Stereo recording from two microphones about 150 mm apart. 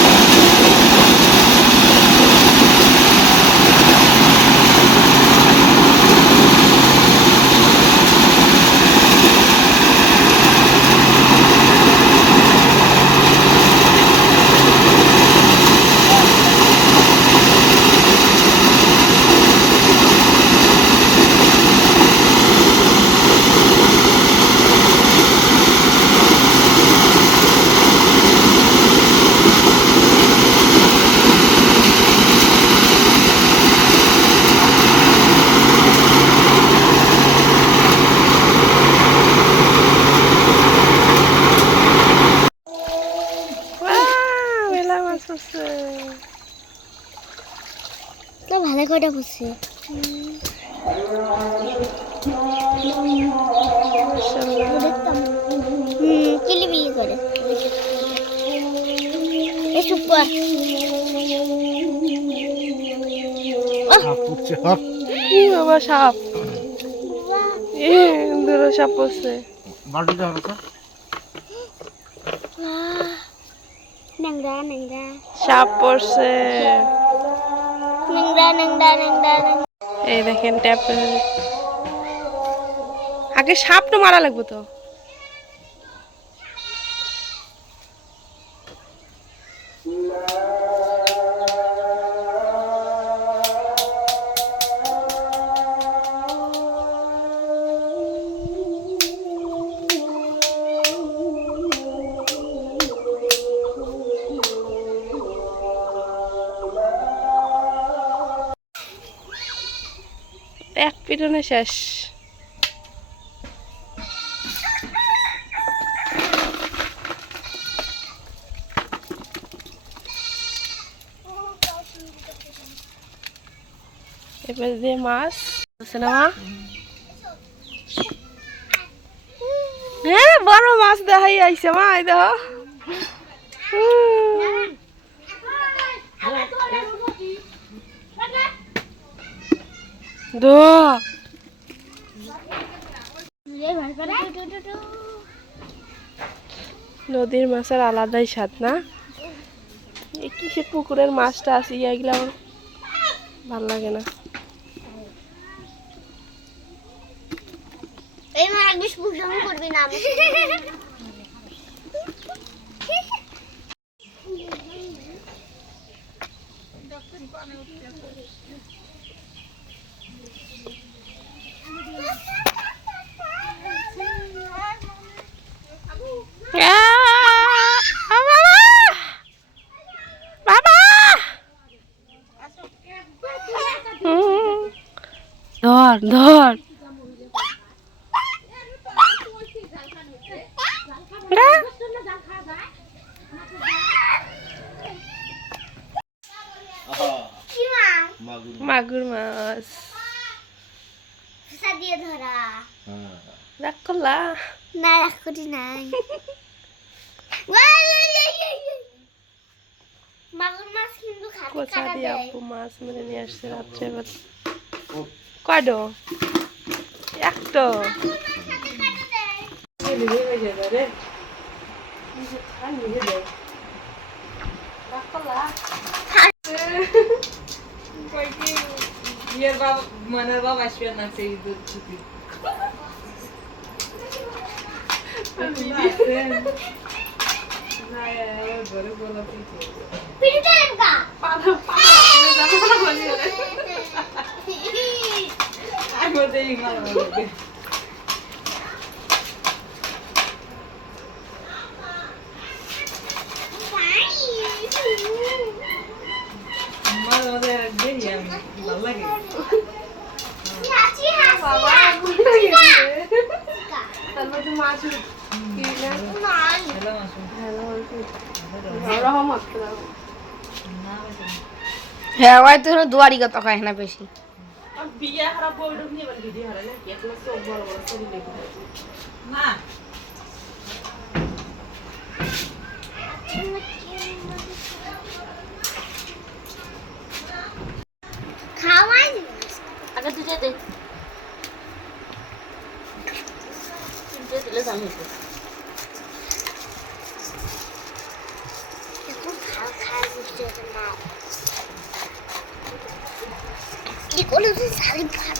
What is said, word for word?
তো ভালো করে বসে কিলিবিলি করে সুপার বাবা সাপ দুটো সাপ পড়ছে বালতিতে হবে তো ন্যাংরা ন্যাংরা সাপ পড়ছে ন্যাংরা ন্যাংরা ন্যাংরা এই দেখেন ট্যাপ আগে সাপটা মারা লাগবে তো এক পিটনে শেষ এবার দিয়ে মাছ আছে না মা হ্যাঁ বড় মাছ দেখাই আইছে মা এই দেখো দো নদীর মাছের আলাদাই স্বাদ না এই কিসের পুকুরের মাছটা আছে এগুলা ভাল লাগে না এই মা একবার পুষাম করবি না আমি ধর ধর মাগুর মাছ দিয়ে ধরা রাগ করলা না রাগ করি নাই মাগুর মাছ কিন্তু কোচা দিয়ে আপু মাছ মেরে নিয়ে আসছে রাত্রে কয়ডো একটা মনের বাবা আসবে না সেই দুধ ছুটি ঘরে বলা ভালো লাগে তারপর তো মাছ হ্যাঁ ওই তো দুয়ারি কথা কয় না বেশি বিয়া হারা বড় নিয়ে বল দিদি হারা না এত সব বড় বড় সব দেখো না খাওয়াই আগে তুই দে দে দিলে জানি তো এখন খাও খাও বুঝতে না কি কোলে সারি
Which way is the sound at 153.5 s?
5° right (ahead or behind).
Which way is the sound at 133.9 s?
Centre (ahead or behind).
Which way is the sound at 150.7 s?
15° right (ahead or behind).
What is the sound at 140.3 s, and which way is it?
A woman's voice, centre (ahead or behind).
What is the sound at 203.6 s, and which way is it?
Speech, 5° right (ahead or behind).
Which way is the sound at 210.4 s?
40° left (ahead or behind).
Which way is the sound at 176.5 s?
Centre (ahead or behind).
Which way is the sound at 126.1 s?
10° right (ahead or behind).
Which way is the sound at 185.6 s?
10° right (ahead or behind).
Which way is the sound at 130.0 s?
Centre (ahead or behind).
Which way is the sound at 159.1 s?
65° left (ahead or behind).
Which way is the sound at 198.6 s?
5° right (ahead or behind).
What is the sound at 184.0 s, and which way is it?
Humming, 10° right (ahead or behind).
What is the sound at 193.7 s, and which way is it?
Cat, 90° left.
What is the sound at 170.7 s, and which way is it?
Chicken, 5° right (ahead or behind).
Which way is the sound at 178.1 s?
5° right (ahead or behind).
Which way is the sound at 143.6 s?
30° left (ahead or behind).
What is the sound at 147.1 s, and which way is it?
Speech, 5° left (ahead or behind).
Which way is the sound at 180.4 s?
10° right (ahead or behind).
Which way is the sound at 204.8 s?
45° left (ahead or behind).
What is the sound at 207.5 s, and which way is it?
A child's voice, 50° left (ahead or behind).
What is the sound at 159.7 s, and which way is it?
A child's voice, 50° left (ahead or behind).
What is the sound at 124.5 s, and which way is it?
A woman's voice, 5° left (ahead or behind).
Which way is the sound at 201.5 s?
90° left.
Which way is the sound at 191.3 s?
10° right (ahead or behind).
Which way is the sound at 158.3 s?
40° left (ahead or behind).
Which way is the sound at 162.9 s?
25° left (ahead or behind).